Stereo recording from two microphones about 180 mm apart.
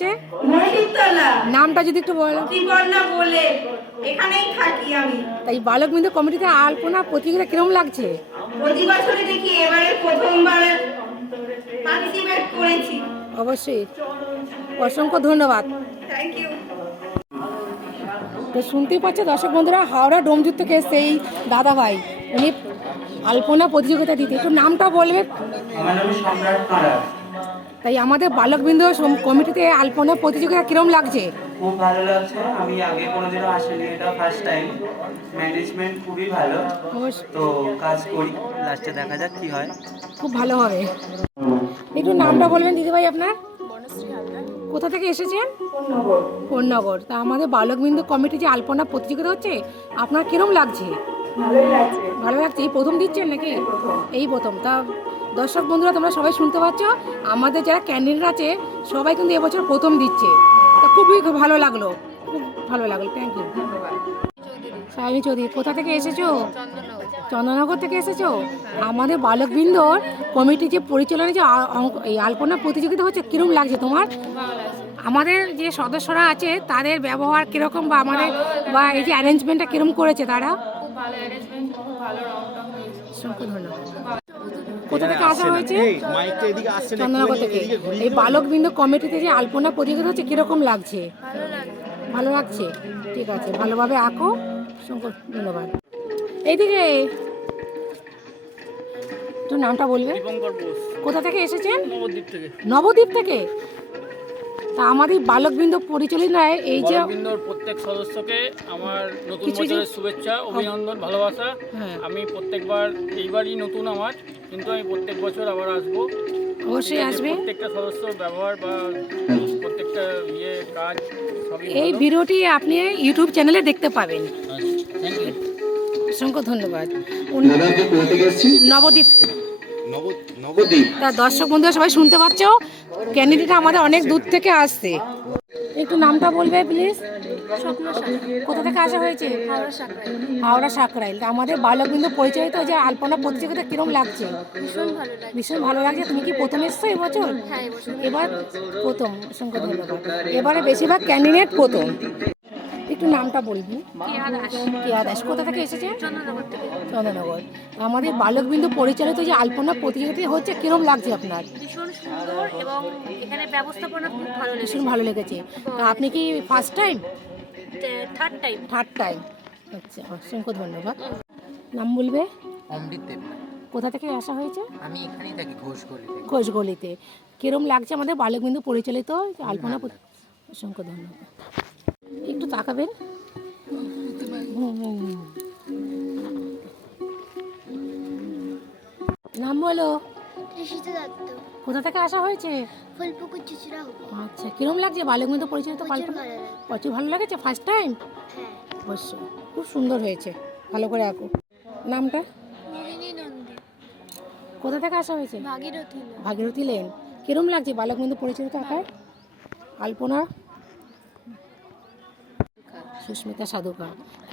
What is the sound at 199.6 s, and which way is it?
Speech, 25° right (ahead or behind).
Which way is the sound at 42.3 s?
15° right (ahead or behind).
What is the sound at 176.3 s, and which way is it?
Speech, 30° right (ahead or behind).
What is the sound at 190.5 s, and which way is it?
Speech, 20° right (ahead or behind).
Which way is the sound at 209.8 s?
25° right (ahead or behind).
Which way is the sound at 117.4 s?
15° right (ahead or behind).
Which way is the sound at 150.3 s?
15° right (ahead or behind).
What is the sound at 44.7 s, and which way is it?
Speech, 35° right (ahead or behind).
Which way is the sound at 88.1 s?
25° right (ahead or behind).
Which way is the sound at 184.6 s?
25° right (ahead or behind).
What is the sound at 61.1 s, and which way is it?
Speech, 25° right (ahead or behind).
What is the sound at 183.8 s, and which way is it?
Music, 20° right (ahead or behind).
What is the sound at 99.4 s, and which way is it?
A woman's voice, 30° right (ahead or behind).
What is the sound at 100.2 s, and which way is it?
Speech, 15° right (ahead or behind).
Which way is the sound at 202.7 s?
50° right (ahead or behind).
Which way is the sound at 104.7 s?
25° right (ahead or behind).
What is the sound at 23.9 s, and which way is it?
Speech, 30° right (ahead or behind).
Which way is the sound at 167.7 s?
25° right (ahead or behind).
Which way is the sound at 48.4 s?
25° right (ahead or behind).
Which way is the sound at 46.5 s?
25° right (ahead or behind).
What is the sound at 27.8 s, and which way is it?
Speech, 35° right (ahead or behind).